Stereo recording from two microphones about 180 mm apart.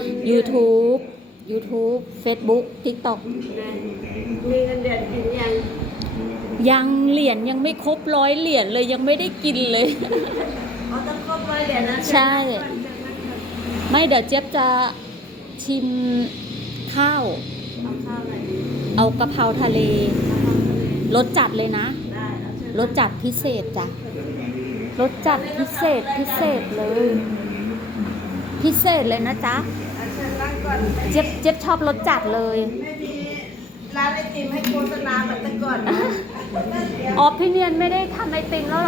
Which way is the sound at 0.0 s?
30° right (ahead or behind).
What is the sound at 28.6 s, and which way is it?
A woman's voice, 25° right (ahead or behind).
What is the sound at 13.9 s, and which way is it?
A woman's voice, 30° right (ahead or behind).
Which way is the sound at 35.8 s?
25° right (ahead or behind).